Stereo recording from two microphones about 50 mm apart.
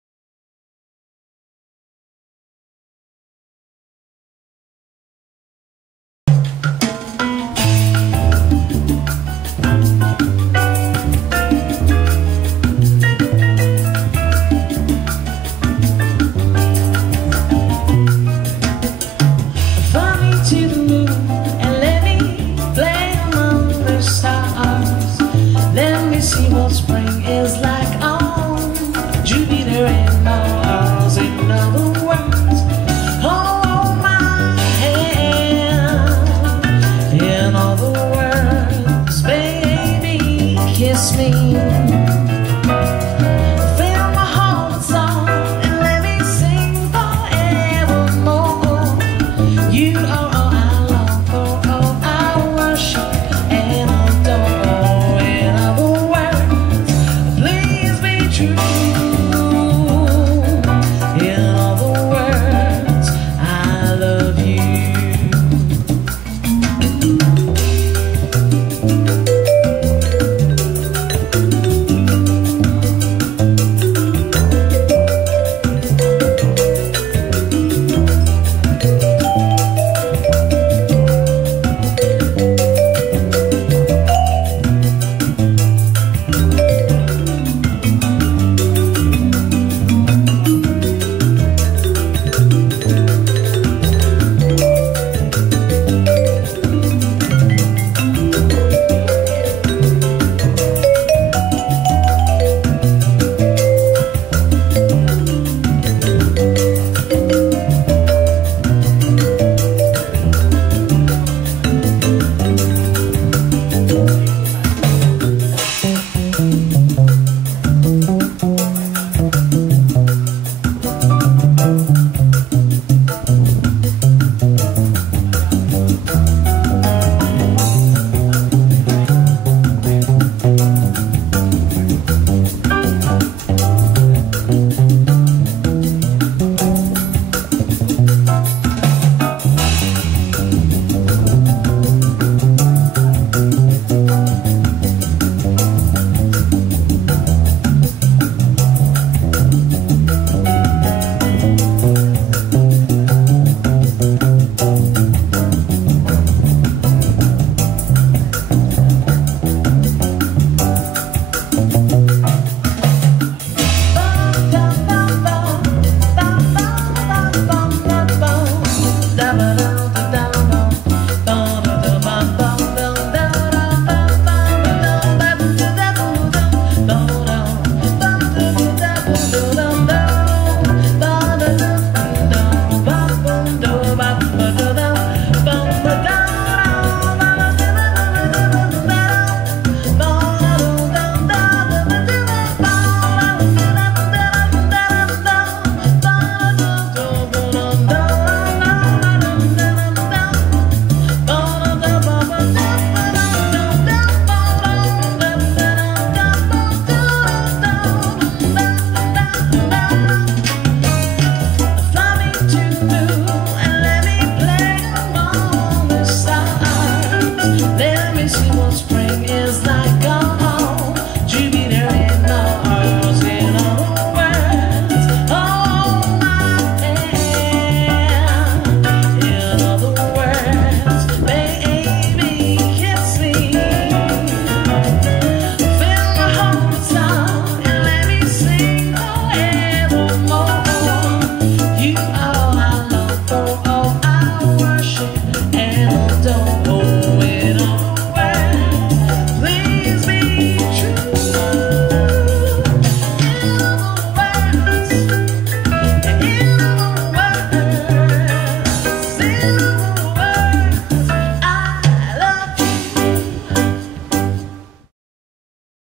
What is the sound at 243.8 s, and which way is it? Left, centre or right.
Music, centre.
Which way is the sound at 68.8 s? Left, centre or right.
Centre.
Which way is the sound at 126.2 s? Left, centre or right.
Left.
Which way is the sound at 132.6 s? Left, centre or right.
Left.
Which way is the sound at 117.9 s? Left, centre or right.
Left.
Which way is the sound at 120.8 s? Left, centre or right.
Left.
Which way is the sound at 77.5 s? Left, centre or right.
Centre.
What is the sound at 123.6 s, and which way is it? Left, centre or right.
Music, left.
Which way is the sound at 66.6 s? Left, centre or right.
Centre.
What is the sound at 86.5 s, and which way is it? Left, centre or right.
Music, centre.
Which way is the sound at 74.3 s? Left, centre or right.
Centre.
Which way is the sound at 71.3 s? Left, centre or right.
Centre.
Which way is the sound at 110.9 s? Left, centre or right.
Left.